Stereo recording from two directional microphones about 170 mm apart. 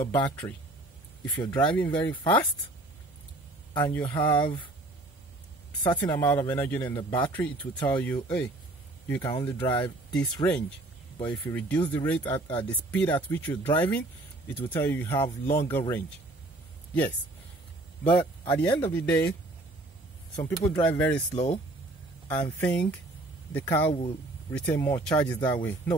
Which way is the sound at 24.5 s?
10° left (ahead or behind).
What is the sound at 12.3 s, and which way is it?
Speech, 25° left (ahead or behind).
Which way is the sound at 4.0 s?
30° left (ahead or behind).